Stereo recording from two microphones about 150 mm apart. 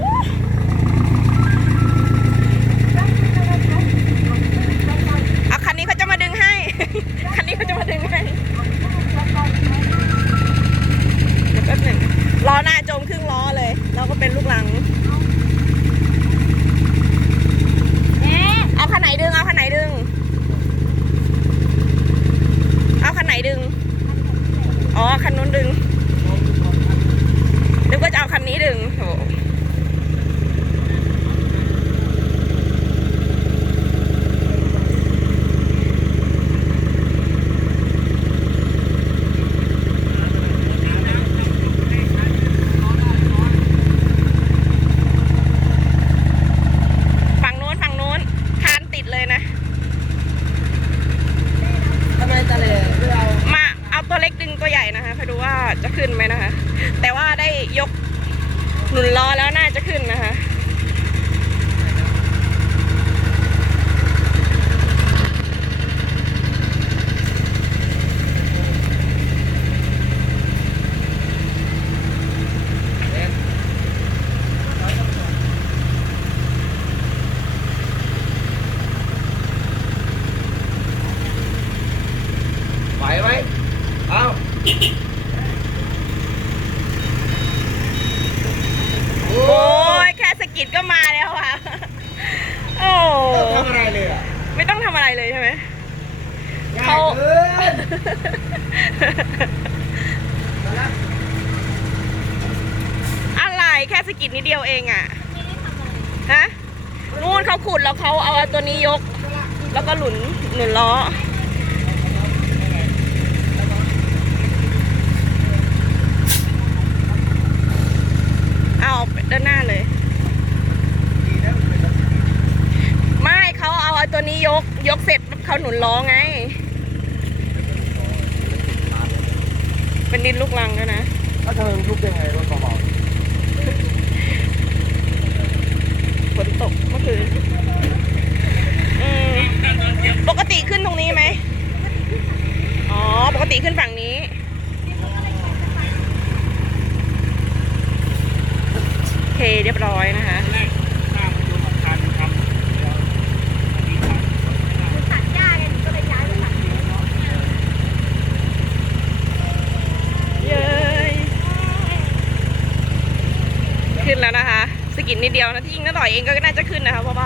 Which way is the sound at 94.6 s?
10° right (ahead or behind).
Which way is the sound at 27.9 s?
10° right (ahead or behind).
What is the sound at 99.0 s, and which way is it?
Vehicle, 5° right (ahead or behind).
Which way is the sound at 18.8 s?
25° right (ahead or behind).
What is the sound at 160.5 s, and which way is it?
Vehicle, 15° left (ahead or behind).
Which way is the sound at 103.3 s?
5° right (ahead or behind).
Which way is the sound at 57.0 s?
5° left (ahead or behind).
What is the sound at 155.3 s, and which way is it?
Vehicle, 25° left (ahead or behind).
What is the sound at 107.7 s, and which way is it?
Speech, 25° right (ahead or behind).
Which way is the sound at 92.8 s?
10° right (ahead or behind).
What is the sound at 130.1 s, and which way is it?
Speech, 15° right (ahead or behind).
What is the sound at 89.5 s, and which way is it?
Vehicle, 10° right (ahead or behind).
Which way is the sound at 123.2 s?
15° right (ahead or behind).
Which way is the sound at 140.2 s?
Centre (ahead or behind).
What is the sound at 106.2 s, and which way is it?
Speech, centre (ahead or behind).